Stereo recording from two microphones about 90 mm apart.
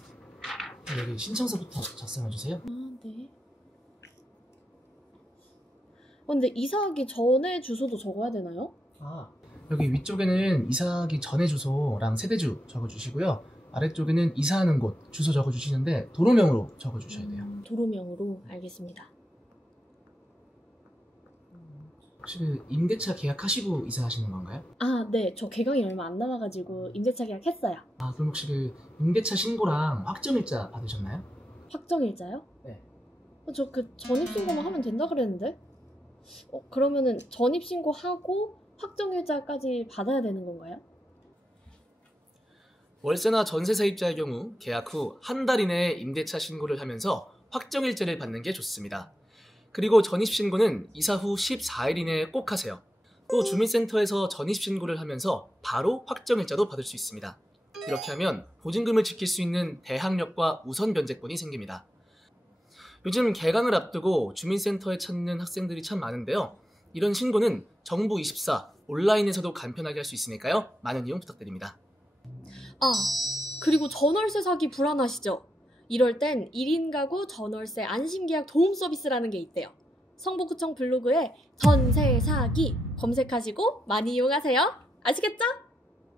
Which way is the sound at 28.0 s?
10° right (ahead or behind).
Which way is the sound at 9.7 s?
5° right (ahead or behind).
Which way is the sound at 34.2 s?
Centre (ahead or behind).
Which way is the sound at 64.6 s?
Centre (ahead or behind).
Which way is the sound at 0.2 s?
Centre (ahead or behind).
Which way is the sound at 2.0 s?
5° right (ahead or behind).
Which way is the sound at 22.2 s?
10° right (ahead or behind).